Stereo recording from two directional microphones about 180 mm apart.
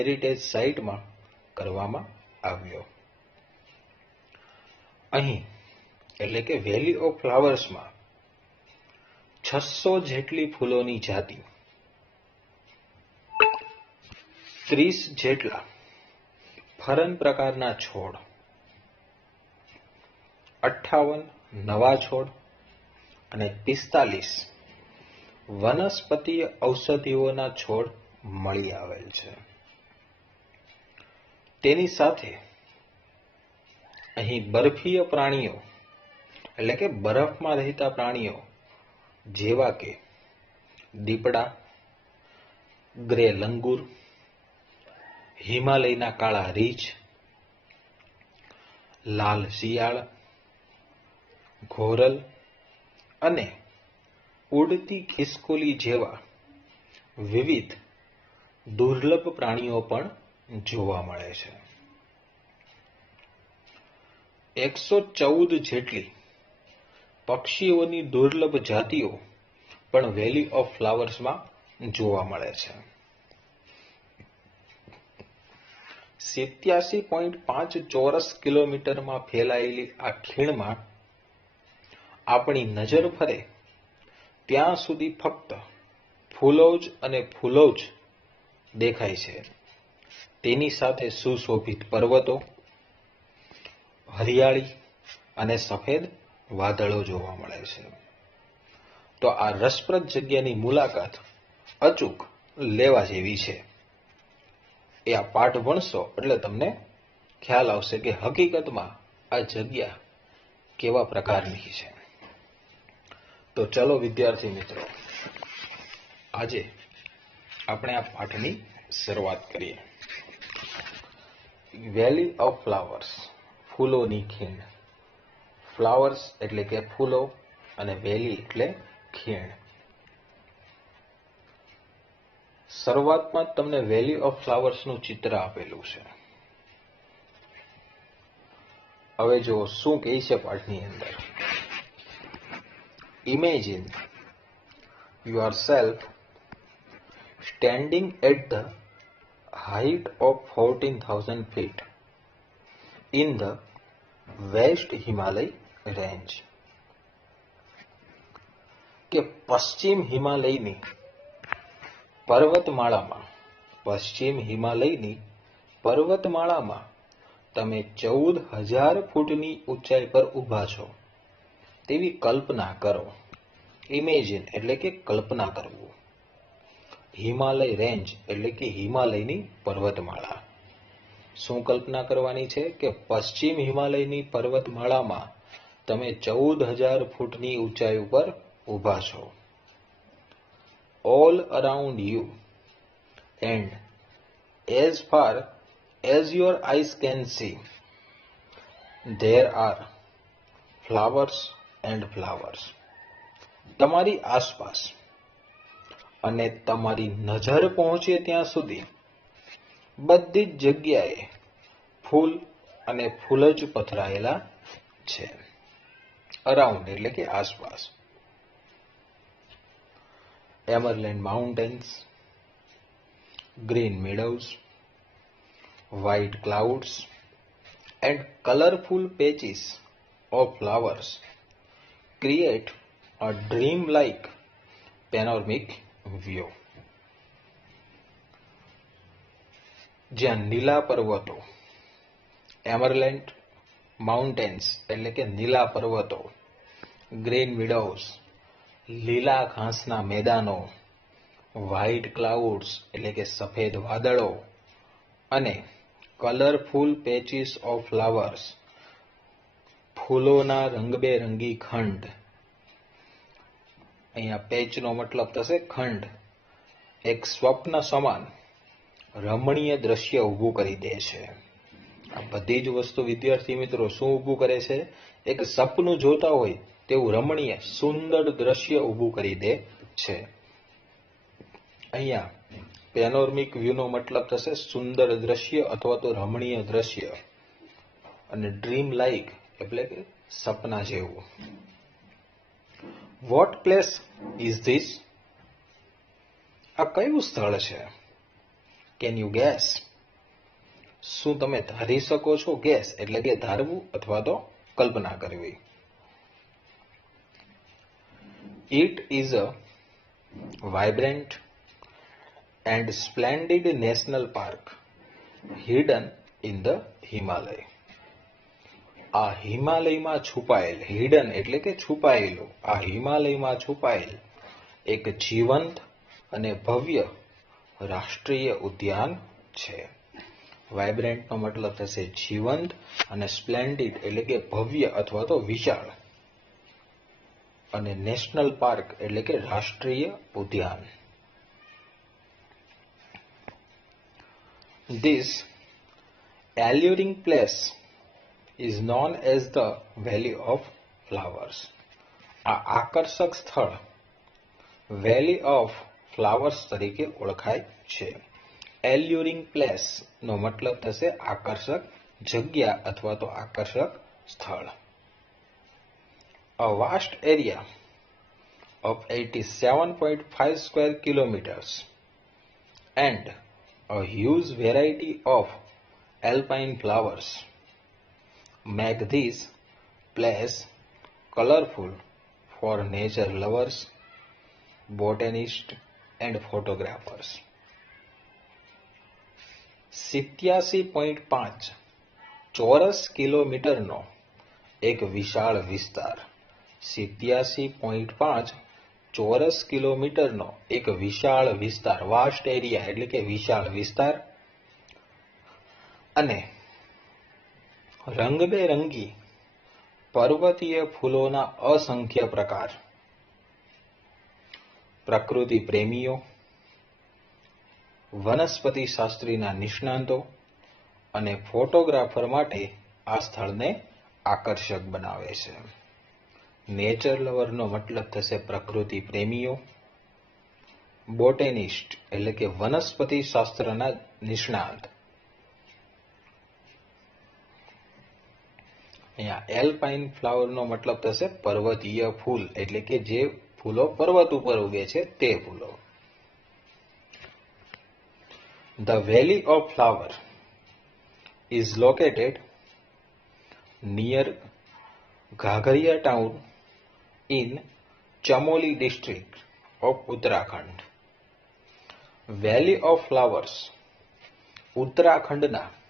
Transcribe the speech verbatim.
Heritage સાઇટમાં કરવામાં આવ્યો. અહીં એટલે કે વેલી ઓફ ફ્લાવર્સમાં છસો જેટલી ફૂલોની જાતિ, ત્રીસ જેટલા ફરન પ્રકારના છોડ, અઠ્ઠાવન નવા છોડ અને પિસ્તાલીસ વનસ્પતીય ઔષધિઓના છોડ મળી આવેલ છે. તેની સાથે અહીં બરફીય પ્રાણીઓ એટલે કે બરફમાં રહેતા પ્રાણીઓ જેવા કે દીપડા, ગ્રે લંગૂર, હિમાલયના કાળા રીંછ, લાલ શિયાળ, ઘોરલ અને ઉડતી ખિસકોલી જેવા વિવિધ દુર્લભ પ્રાણીઓ પણ જોવા મળે છે. એકસો ચૌદ જેટલી પક્ષીઓની દુર્લભ જાતિઓ પણ વેલી ઓફ ફ્લાવર્સમાં જોવા મળે છે. સિત્યાસી પોઈન્ટ પાંચ ચોરસ કિલોમીટરમાં ફેલાયેલી આ ખીણમાં આપણી નજર ફરે ત્યાં સુધી ફક્ત ફૂલો જ અને ફૂલો જ દેખાય છે. તેની સાથે સુશોભિત પર્વતો, હરિયાળી અને સફેદ વાદળો જોવા મળે છે. તો આ રસપ્રદ જગ્યાની મુલાકાત અચૂક લેવા જેવી છે. એ આ પાઠ ભણશો એટલે તમને ખ્યાલ આવશે કે હકીકતમાં આ જગ્યા કેવા પ્રકારની છે. તો ચલો વિદ્યાર્થી મિત્રો, આજે આપણે આ પાઠની શરૂઆત કરીએ. વેલી ઓફ ફ્લાવર્સ, ફૂલોની ખીણ. ફ્લાવર્સ એટલે કે ફૂલો અને વેલી એટલે ખીણ. શરૂઆતમાં તમને વેલી ઓફ ફ્લાવર્સનું ચિત્ર આપેલું છે. હવે જો શું કહે છે પાઠની અંદર. Imagine yourself standing at the height of fourteen thousand feet in the West Himalay range. કે પશ્ચિમ હિમાલયની પર્વતમાળામાં પશ્ચિમ હિમાલયની પર્વતમાળામાં તમે ચૌદ હજાર ફૂટની ઊંચાઈ પર ઊભા છો તેવી કલ્પના કરો. ઇમેજિન એટલે કે કલ્પના કરવું. હિમાલય રેન્જ એટલે કે હિમાલયની પર્વતમાળા. શું કલ્પના કરવાની છે કે પશ્ચિમ હિમાલયની પર્વતમાળામાં તમે ચૌદ હજાર ફૂટની ઊંચાઈ ઉપર ઊભા છો. All around you and as far as your eyes can see there are flowers and flowers. તમારી આસપાસ અને તમારી નજર પહોંચે ત્યાં સુધી બધી જ જગ્યાએ ફૂલ અને ફૂલ જ પથરાયેલા છે. અરાઉન્ડ એટલે કે આસપાસ. એમરલેન્ડ mountains, green meadows, white clouds and colorful patches of flowers create a dream-like panoramic view. જ્યાં નીલા પર્વતો, એમરલેન્ડ માઉન્ટેન્સ એટલે કે નીલા પર્વતો, ગ્રીન વિડોઝ લીલા ઘાસના મેદાનો, વ્હાઇટ ક્લાઉડ્સ એટલે કે સફેદ વાદળો અને કલરફુલ પેચીસ ઓફ ફ્લાવર્સ ફૂલોના રંગબેરંગી ખંડ. અહીંયા પેચનો મતલબ થશે ખંડ. એક સ્વપ્ન સમાન રમણીય દ્રશ્ય ઊભું કરી દે છે. આ બધી જ વસ્તુ વિદ્યાર્થી મિત્રો શું ઊભું કરે છે? એક સપનું જોતા હોય તેવું રમણીય સુંદર દ્રશ્ય ઊભું કરી દે છે. અહીંયા પેનોરમિક વ્યૂનો મતલબ થશે સુંદર દ્રશ્ય અથવા તો રમણીય દ્રશ્ય, અને ડ્રીમ લાઇક એટલે કે સપના જેવું. Vote place is this? આ કયું સ્થળ છે? Can you gas? શું તમે ધારી શકો છો? ગેસ એટલે કે ધારવું અથવા તો કલ્પના કરવી. It is a vibrant and સ્પ્લેન્ડિડ national park hidden in the Himalaya. આ હિમાલયમાં છુપાયેલ, હિડન એટલે કે છુપાયેલું, આ હિમાલયમાં છુપાયેલ એક જીવંત અને ભવ્ય રાષ્ટ્રીય ઉદ્યાન છે. વાઇબ્રન્ટનો મતલબ થશે જીવંત અને સ્પ્લેન્ડિડ એટલે કે ભવ્ય અથવા તો વિશાળ, અને નેશનલ પાર્ક એટલે કે રાષ્ટ્રીય ઉદ્યાન. This alluring place is known as the Valley of Flowers. આ આકર્ષક સ્થળ વેલી ઓફ ફ્લાવર્સ તરીકે ઓળખાય છે. એલ્યુરિંગ પ્લેસ નો મતલબ થશે આકર્ષક જગ્યા અથવા તો આકર્ષક સ્થળ. A vast area of eighty-seven point five square kilometers and a huge variety of alpine flowers make this place colorful for nature lovers, botanists and photographers. સિત્યાસી point પાંચ ચોરસ કિલોમીટરનો એક વિશાળ વિસ્તાર. સિત્યાસી પોઈન્ટ પાંચ ચોરસ કિલોમીટરનો એક વિશાળ વિસ્તાર, વાસ્ટ એરિયા એટલે કે વિશાળ વિસ્તાર, અને રંગબેરંગી પર્વતીય ફૂલોના અસંખ્ય પ્રકાર પ્રકૃતિ પ્રેમીઓ, વનસ્પતિ શાસ્ત્રીના નિષ્ણાંતો અને ફોટોગ્રાફર માટે આ સ્થળને આકર્ષક બનાવે છે. નેચર લવરનો મતલબ થશે પ્રકૃતિ પ્રેમીઓ, બોટેનિસ્ટ એટલે કે વનસ્પતિ શાસ્ત્રના નિષ્ણાંત. અહીંયા એલ્પાઇન ફ્લાવરનો મતલબ થશે પર્વતીય ફૂલ એટલે કે જે ફૂલો પર્વત ઉપર ઉગે છે તે ફૂલો. The Valley of Flower is located near Ghagharia town in Chamoli district of Uttarakhand. Valley of Flowers ઉત્તરાખંડના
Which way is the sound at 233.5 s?
Centre (ahead or behind).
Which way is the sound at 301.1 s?
Centre (ahead or behind).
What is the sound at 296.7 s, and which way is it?
Speech, centre (ahead or behind).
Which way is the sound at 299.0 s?
Centre (ahead or behind).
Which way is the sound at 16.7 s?
Centre (ahead or behind).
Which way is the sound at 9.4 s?
Centre (ahead or behind).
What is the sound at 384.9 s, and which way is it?
Speech, centre (ahead or behind).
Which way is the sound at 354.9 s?
Centre (ahead or behind).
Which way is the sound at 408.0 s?
Centre (ahead or behind).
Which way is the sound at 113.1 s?
Centre (ahead or behind).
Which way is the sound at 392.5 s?
Centre (ahead or behind).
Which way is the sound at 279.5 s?
5° right (ahead or behind).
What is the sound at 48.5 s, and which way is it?
Speech, centre (ahead or behind).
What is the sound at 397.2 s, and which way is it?
Speech, centre (ahead or behind).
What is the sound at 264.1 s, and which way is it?
Speech, centre (ahead or behind).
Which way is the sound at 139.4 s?
Centre (ahead or behind).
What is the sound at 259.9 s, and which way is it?
Speech, centre (ahead or behind).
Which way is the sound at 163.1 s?
Centre (ahead or behind).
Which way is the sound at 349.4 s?
Centre (ahead or behind).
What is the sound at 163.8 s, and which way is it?
Speech, centre (ahead or behind).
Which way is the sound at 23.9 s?
Centre (ahead or behind).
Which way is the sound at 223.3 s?
Centre (ahead or behind).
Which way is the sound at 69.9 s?
Centre (ahead or behind).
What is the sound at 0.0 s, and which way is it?
Speech, 5° right (ahead or behind).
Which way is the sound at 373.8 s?
Centre (ahead or behind).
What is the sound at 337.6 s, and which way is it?
A man's voice, centre (ahead or behind).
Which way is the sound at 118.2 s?
15° right (ahead or behind).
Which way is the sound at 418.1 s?
Centre (ahead or behind).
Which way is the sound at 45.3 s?
Centre (ahead or behind).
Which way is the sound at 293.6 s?
Centre (ahead or behind).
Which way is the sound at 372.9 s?
Centre (ahead or behind).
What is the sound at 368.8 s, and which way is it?
Speech, centre (ahead or behind).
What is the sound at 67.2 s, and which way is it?
Speech, centre (ahead or behind).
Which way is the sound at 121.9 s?
Centre (ahead or behind).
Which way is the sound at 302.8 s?
Centre (ahead or behind).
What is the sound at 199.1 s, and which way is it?
Speech, centre (ahead or behind).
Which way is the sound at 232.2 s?
Centre (ahead or behind).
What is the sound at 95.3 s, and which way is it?
A man's voice, centre (ahead or behind).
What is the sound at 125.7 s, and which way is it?
A man's voice, centre (ahead or behind).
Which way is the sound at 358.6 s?
Centre (ahead or behind).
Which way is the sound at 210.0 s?
Centre (ahead or behind).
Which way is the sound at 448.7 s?
Centre (ahead or behind).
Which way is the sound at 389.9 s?
Centre (ahead or behind).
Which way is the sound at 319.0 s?
Centre (ahead or behind).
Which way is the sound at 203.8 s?
Centre (ahead or behind).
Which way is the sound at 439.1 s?
Centre (ahead or behind).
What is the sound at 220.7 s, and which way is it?
Speech, centre (ahead or behind).